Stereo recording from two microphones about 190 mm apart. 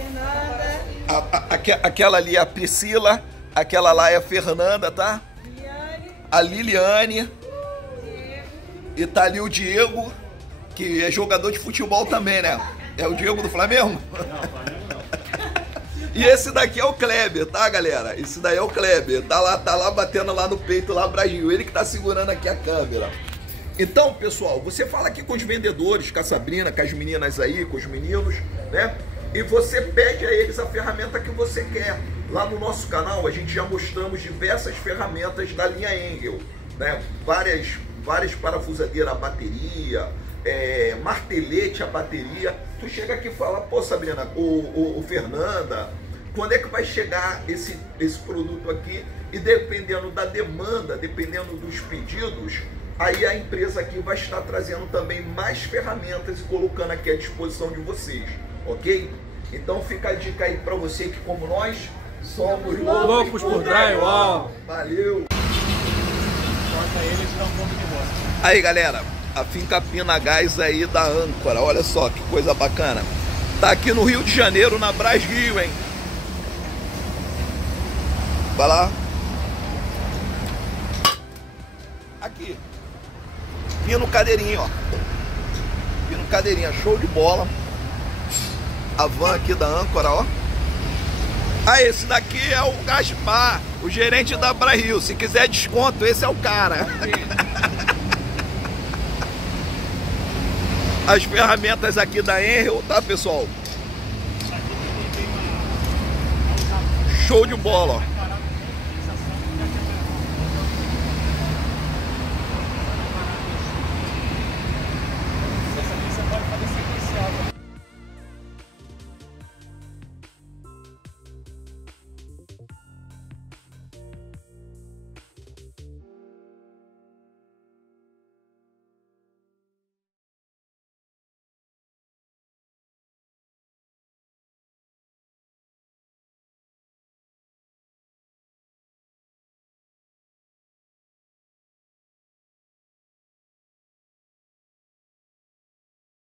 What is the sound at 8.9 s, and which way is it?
A man's voice, 25° right (ahead or behind).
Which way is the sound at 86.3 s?
5° right (ahead or behind).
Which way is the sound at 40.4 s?
15° right (ahead or behind).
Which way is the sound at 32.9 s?
15° right (ahead or behind).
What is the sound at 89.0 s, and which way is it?
Speech, centre (ahead or behind).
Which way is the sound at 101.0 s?
5° right (ahead or behind).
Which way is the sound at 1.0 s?
45° right (ahead or behind).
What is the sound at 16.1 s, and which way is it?
A man's voice, 5° right (ahead or behind).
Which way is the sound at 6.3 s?
25° right (ahead or behind).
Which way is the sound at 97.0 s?
5° right (ahead or behind).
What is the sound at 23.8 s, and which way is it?
Speech, 65° right (ahead or behind).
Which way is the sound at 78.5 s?
Centre (ahead or behind).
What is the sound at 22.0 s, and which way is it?
Speech, 30° right (ahead or behind).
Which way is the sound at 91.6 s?
15° right (ahead or behind).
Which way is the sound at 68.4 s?
5° right (ahead or behind).